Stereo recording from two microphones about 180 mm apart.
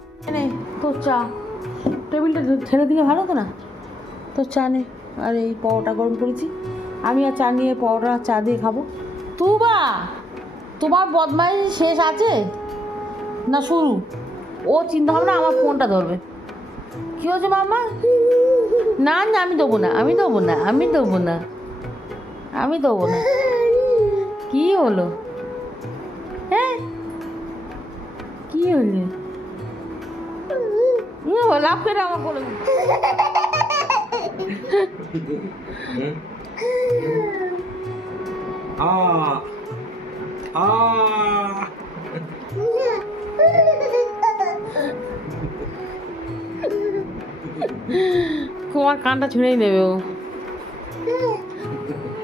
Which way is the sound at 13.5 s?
25° right (ahead or behind).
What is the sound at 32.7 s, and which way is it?
Laughter, 20° right (ahead or behind).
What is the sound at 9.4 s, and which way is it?
A woman's voice, 25° right (ahead or behind).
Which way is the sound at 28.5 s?
10° right (ahead or behind).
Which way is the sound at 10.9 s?
25° right (ahead or behind).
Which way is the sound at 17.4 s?
10° right (ahead or behind).